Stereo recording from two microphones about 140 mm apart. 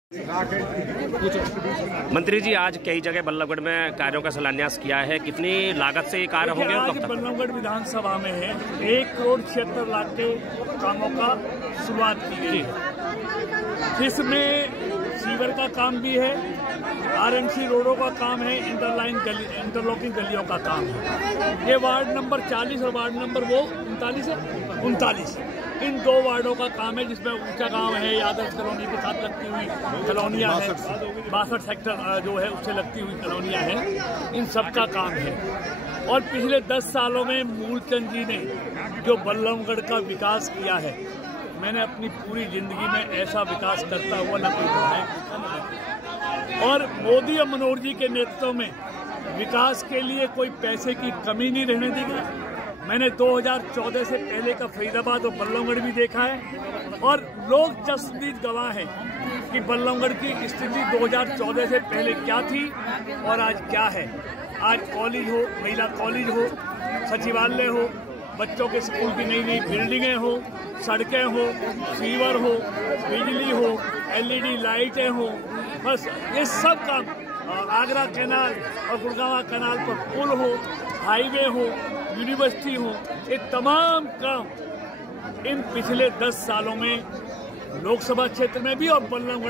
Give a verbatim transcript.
मंत्री जी, आज कई जगह बल्लभगढ़ में कार्यों का शिलान्यास किया है, कितनी लागत से ये कार्य होंगे? आज बल्लभगढ़ विधानसभा में है एक करोड़ छिहत्तर लाख के कामों का शुरुआत की गई है। इसमें सीवर का काम भी है, आरएमसी रोडों का काम है, इंटरलाइन गली इंटरलॉकिंग गलियों का काम है। ये वार्ड नंबर चालीस और वार्ड नंबर वो उनतालीस है उनतालीस इन दो वार्डों का काम है, जिसमें ऊंचा गांव है, यादव कॉलोनी के साथ लगती हुई कॉलोनियाँ हैं, बासठ सेक्टर जो है उससे लगती हुई कॉलोनियाँ हैं, इन सब का काम है। और पिछले दस सालों में मूलचंद जी ने जो बल्लभगढ़ का विकास किया है, मैंने अपनी पूरी जिंदगी में ऐसा विकास करता हुआ न कोई है। और मोदी और मनोहर जी के नेतृत्व में विकास के लिए कोई पैसे की कमी नहीं रहने दी गई। मैंने दो हज़ार चौदह से पहले का फरीदाबाद और बल्लभगढ़ भी देखा है, और लोग जसदीद गवाह हैं कि बल्लभगढ़ की स्थिति दो हज़ार चौदह से पहले क्या थी और आज क्या है। आज कॉलेज हो, महिला कॉलेज हो, सचिवालय हो, बच्चों के स्कूल की नई नई बिल्डिंगें हो, सड़कें हो, सीवर हो, बिजली हो, एलईडी लाइटें हो, बस ये सब काम, आगरा कैनाल और गुड़गांव कैनाल पर पुल हो, हाईवे हो, यूनिवर्सिटी हो, ये तमाम काम इन पिछले दस सालों में लोकसभा क्षेत्र में भी और बल्लभगढ़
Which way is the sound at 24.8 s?
20° left (ahead or behind).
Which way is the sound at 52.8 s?
15° left (ahead or behind).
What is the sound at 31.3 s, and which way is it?
A man's voice, 10° left (ahead or behind).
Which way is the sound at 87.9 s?
20° left (ahead or behind).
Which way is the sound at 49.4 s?
20° left (ahead or behind).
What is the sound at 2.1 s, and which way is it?
A man's voice, 10° right (ahead or behind).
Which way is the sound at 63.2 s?
20° left (ahead or behind).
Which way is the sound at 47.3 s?
10° left (ahead or behind).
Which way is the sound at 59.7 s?
15° left (ahead or behind).